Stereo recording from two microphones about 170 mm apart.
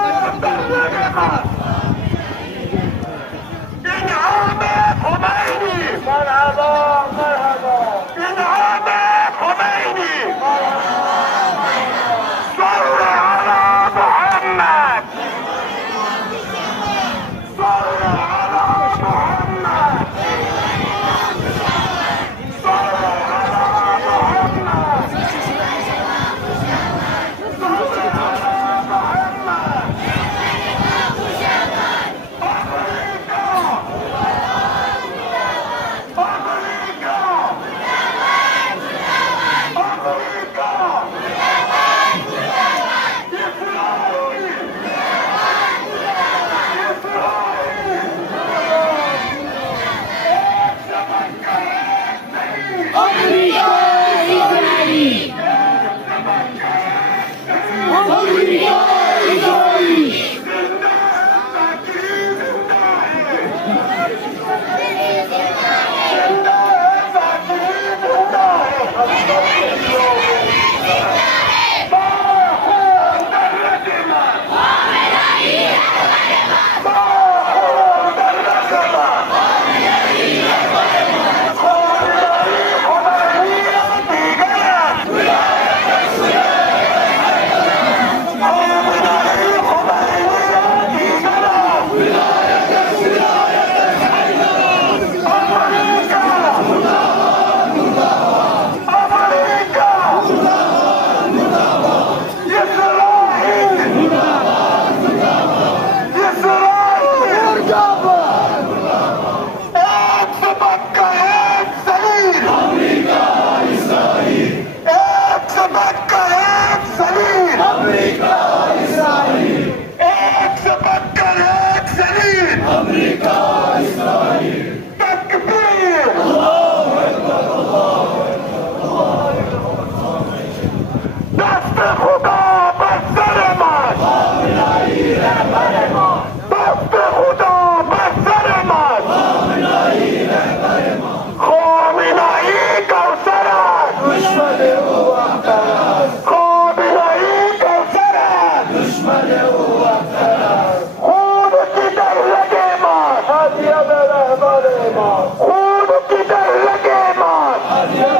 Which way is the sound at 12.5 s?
10° left (ahead or behind).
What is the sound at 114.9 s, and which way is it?
Music, 20° left (ahead or behind).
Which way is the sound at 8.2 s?
10° left (ahead or behind).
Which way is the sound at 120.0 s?
45° left (ahead or behind).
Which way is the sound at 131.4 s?
10° left (ahead or behind).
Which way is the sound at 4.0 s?
10° left (ahead or behind).